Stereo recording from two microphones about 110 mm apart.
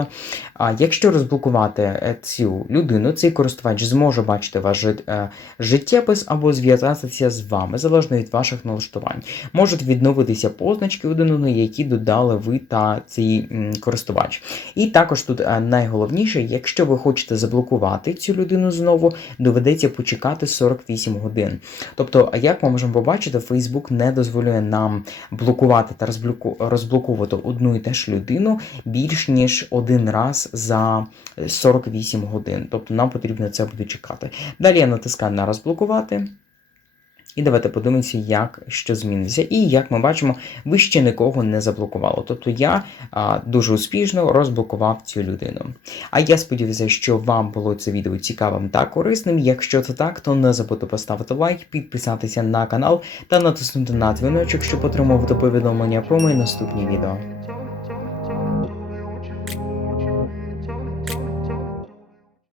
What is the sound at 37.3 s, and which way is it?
Speech, 30° left (ahead or behind).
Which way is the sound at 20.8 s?
25° left (ahead or behind).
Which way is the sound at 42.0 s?
30° left (ahead or behind).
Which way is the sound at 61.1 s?
Centre (ahead or behind).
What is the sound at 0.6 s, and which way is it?
Speech, 25° left (ahead or behind).